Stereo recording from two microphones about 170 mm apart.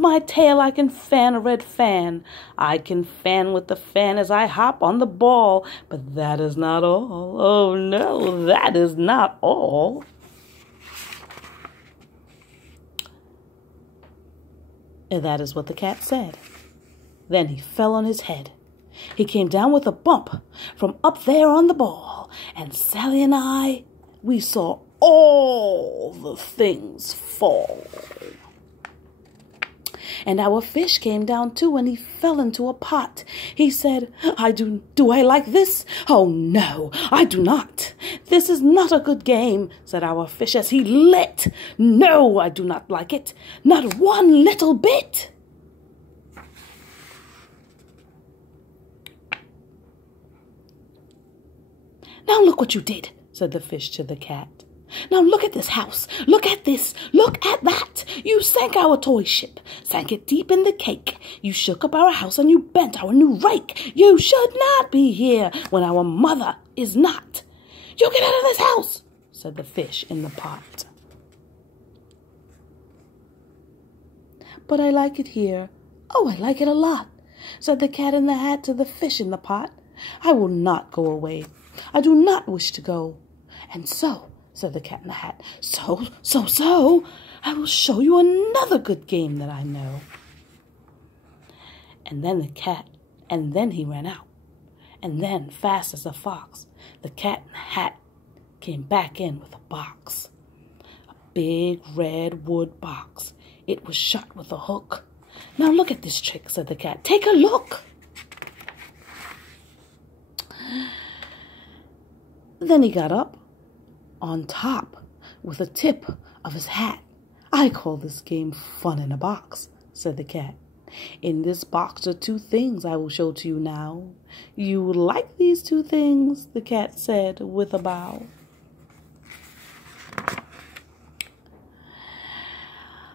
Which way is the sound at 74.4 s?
30° left (ahead or behind).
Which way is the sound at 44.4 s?
30° left (ahead or behind).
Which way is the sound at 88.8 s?
25° left (ahead or behind).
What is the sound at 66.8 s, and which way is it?
A woman's voice, 30° left (ahead or behind).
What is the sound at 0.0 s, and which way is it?
Speech, 30° left (ahead or behind).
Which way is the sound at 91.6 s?
30° left (ahead or behind).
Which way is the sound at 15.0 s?
25° left (ahead or behind).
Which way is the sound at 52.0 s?
30° left (ahead or behind).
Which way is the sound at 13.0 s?
25° left (ahead or behind).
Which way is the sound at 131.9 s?
30° left (ahead or behind).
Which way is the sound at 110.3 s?
30° left (ahead or behind).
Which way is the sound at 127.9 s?
10° left (ahead or behind).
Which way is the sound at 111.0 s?
30° left (ahead or behind).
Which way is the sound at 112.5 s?
25° left (ahead or behind).